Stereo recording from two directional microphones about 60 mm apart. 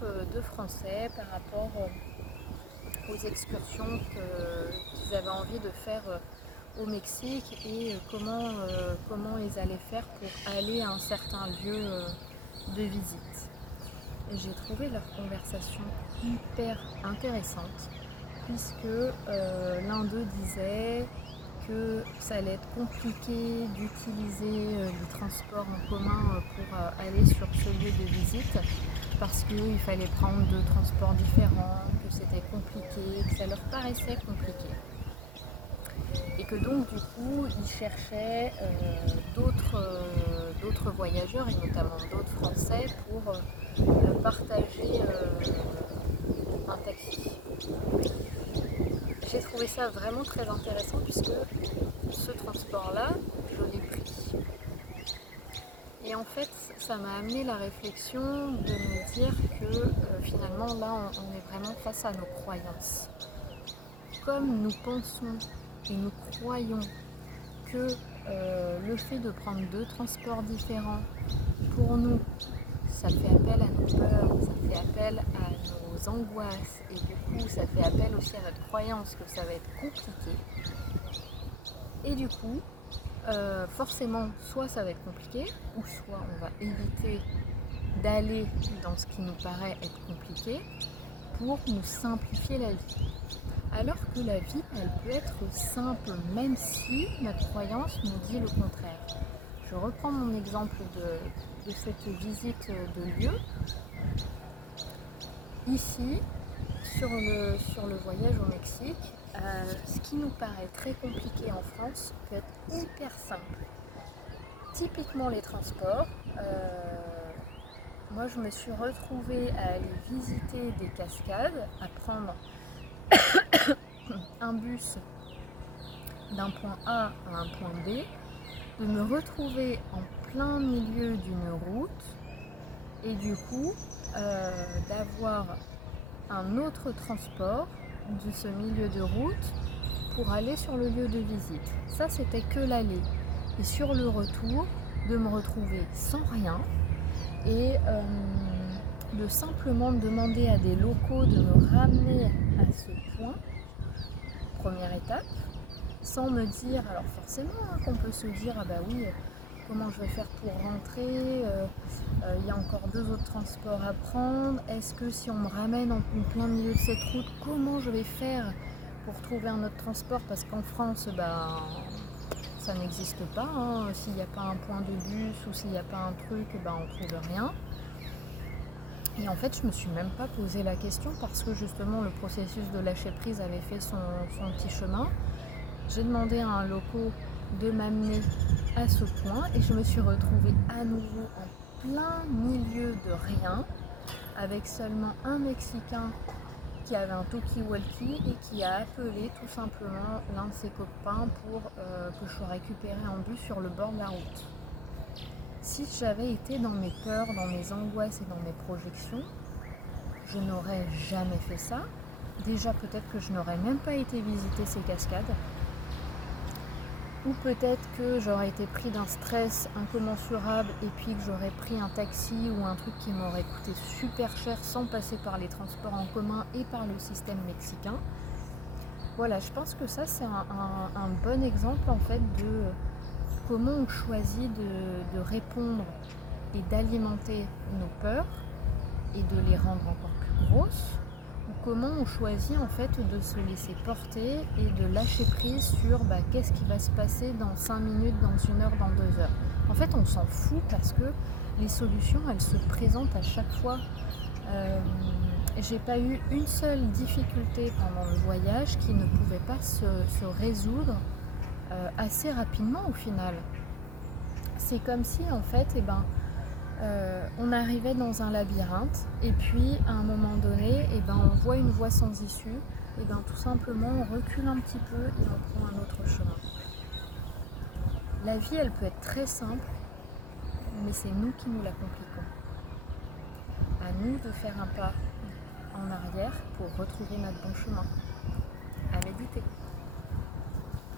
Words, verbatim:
de français par rapport aux excursions qu'ils avaient envie de faire au Mexique et comment, euh, comment ils allaient faire pour aller à un certain lieu euh, de visite. Et j'ai trouvé leur conversation hyper intéressante puisque euh, l'un d'eux disait que ça allait être compliqué d'utiliser euh, les transports en commun pour euh, aller sur ce lieu de visite parce qu'il fallait prendre deux transports différents, que c'était compliqué, que ça leur paraissait compliqué. Et que donc du coup ils cherchaient euh, d'autres, euh, d'autres voyageurs et notamment d'autres Français pour euh, partager euh, un taxi. J'ai trouvé ça vraiment très intéressant puisque ce transport-là, je l'ai pris. Et en fait, ça m'a amené la réflexion de me dire que euh, finalement là, on, on est vraiment face à nos croyances. Comme nous pensons et nous croyons que euh, le fait de prendre deux transports différents, pour nous, ça fait appel à nos peurs, ça fait appel à nos angoisses et du coup ça fait appel aussi à notre croyance que ça va être compliqué. Et du coup, euh, forcément, soit ça va être compliqué, ou soit on va éviter d'aller dans ce qui nous paraît être compliqué pour nous simplifier la vie. Alors que la vie, elle peut être simple, même si notre croyance nous dit le contraire. Je reprends mon exemple de, de cette visite de lieu. Ici, sur le, sur le voyage au Mexique, euh, ce qui nous paraît très compliqué en France peut être hyper simple. Typiquement les transports. Euh, moi, je me suis retrouvée à aller visiter des cascades, à prendre un bus d'un point A à un point B, de me retrouver en plein milieu d'une route et du coup euh, d'avoir un autre transport de ce milieu de route pour aller sur le lieu de visite. Ça, c'était que l'aller. Et sur le retour, de me retrouver sans rien et euh, de simplement demander à des locaux de me ramener à ce point, première étape, sans me dire, alors forcément hein, qu'on peut se dire, ah bah oui, comment je vais faire pour rentrer, euh, euh, il y a encore deux autres transports à prendre, est-ce que si on me ramène en, en plein milieu de cette route, comment je vais faire pour trouver un autre transport, parce qu'en France, bah, ça n'existe pas, hein. S'il n'y a pas un point de bus ou s'il n'y a pas un truc, bah, on ne trouve rien. Et en fait, je ne me suis même pas posé la question parce que justement le processus de lâcher prise avait fait son, son petit chemin. J'ai demandé à un loco de m'amener à ce point et je me suis retrouvée à nouveau en plein milieu de rien avec seulement un Mexicain qui avait un talkie-walkie et qui a appelé tout simplement l'un de ses copains pour euh, que je sois récupérée en bus sur le bord de la route. Si j'avais été dans mes peurs, dans mes angoisses et dans mes projections, je n'aurais jamais fait ça. Déjà, peut-être que je n'aurais même pas été visiter ces cascades. Ou peut-être que j'aurais été pris d'un stress incommensurable et puis que j'aurais pris un taxi ou un truc qui m'aurait coûté super cher sans passer par les transports en commun et par le système mexicain. Voilà, je pense que ça, c'est un, un, un bon exemple en fait de comment on choisit de, de répondre et d'alimenter nos peurs et de les rendre encore plus grosses, ou comment on choisit en fait de se laisser porter et de lâcher prise sur bah, qu'est-ce qui va se passer dans cinq minutes, dans une heure, dans deux heures. En fait, on s'en fout parce que les solutions, elles se présentent à chaque fois. Euh, j'ai pas eu une seule difficulté pendant le voyage qui ne pouvait pas se, se résoudre Euh, assez rapidement au final. C'est comme si en fait eh ben, euh, on arrivait dans un labyrinthe et puis à un moment donné eh ben, on voit une voie sans issue et ben, tout simplement on recule un petit peu et on prend un autre chemin. La vie elle peut être très simple mais c'est nous qui nous la compliquons. À nous de faire un pas en arrière pour retrouver notre bon chemin. À méditer.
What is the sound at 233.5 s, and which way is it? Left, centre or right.
Speech, left.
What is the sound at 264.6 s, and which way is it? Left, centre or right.
Speech, left.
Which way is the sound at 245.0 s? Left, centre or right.
Left.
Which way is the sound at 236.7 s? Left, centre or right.
Left.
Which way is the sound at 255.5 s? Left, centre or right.
Left.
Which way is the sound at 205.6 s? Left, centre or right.
Left.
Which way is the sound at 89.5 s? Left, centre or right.
Left.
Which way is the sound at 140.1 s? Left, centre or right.
Left.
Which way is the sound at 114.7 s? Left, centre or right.
Left.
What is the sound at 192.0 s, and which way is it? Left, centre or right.
Child singing, left.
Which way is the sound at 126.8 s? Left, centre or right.
Left.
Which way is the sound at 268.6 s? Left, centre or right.
Left.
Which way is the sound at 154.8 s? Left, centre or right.
Left.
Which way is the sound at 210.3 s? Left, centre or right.
Left.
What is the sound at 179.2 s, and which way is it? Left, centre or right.
Speech, left.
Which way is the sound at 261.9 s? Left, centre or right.
Left.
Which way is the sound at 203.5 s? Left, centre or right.
Left.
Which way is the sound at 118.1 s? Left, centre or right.
Left.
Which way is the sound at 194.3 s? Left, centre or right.
Left.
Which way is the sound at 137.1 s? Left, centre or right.
Left.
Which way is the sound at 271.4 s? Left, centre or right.
Left.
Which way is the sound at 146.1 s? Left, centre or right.
Left.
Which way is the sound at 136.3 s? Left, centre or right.
Left.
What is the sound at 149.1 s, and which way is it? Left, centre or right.
Speech, left.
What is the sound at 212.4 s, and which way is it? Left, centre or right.
Speech, left.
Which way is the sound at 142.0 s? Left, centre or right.
Left.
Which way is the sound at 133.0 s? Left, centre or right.
Left.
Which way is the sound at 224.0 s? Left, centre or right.
Left.